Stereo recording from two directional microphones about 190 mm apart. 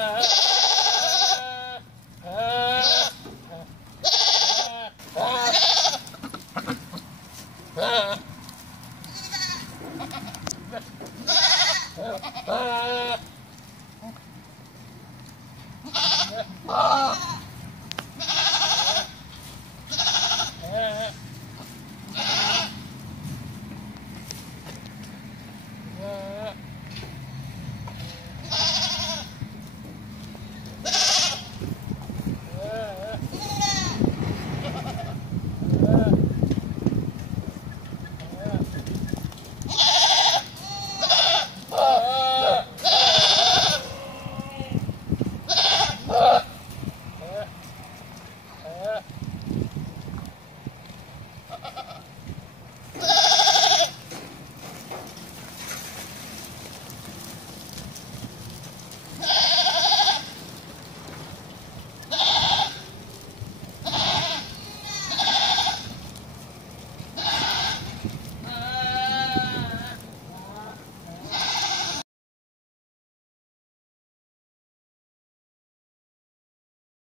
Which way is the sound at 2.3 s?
10° left (ahead or behind).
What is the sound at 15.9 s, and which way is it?
Goat, 5° left (ahead or behind).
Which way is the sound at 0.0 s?
15° left (ahead or behind).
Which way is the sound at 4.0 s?
25° left (ahead or behind).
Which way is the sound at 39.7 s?
35° left (ahead or behind).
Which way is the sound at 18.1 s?
15° left (ahead or behind).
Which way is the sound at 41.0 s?
10° left (ahead or behind).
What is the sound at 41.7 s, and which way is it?
Goat, 10° right (ahead or behind).